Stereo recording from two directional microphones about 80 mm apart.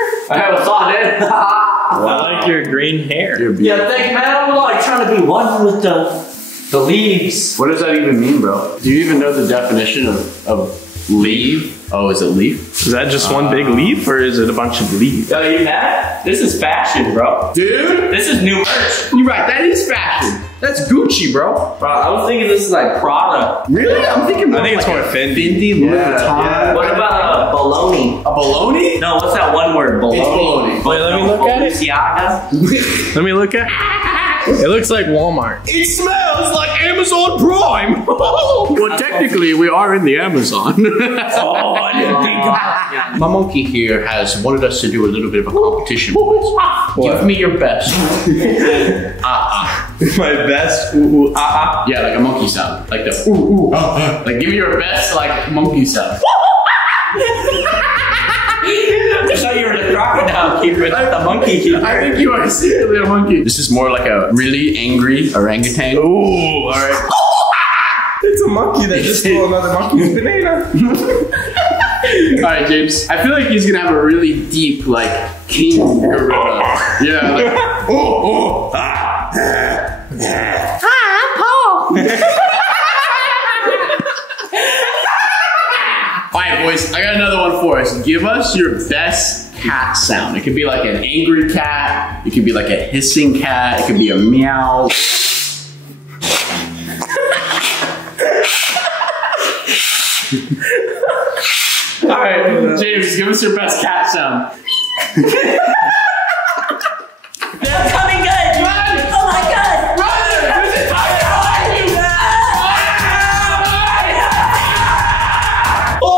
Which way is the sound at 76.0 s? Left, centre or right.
Centre.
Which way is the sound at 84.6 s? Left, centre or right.
Left.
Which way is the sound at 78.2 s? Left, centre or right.
Right.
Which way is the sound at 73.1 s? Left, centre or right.
Centre.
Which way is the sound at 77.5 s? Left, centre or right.
Centre.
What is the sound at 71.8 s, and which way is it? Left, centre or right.
Music, centre.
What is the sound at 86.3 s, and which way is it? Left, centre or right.
A man's voice, centre.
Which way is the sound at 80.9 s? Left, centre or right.
Centre.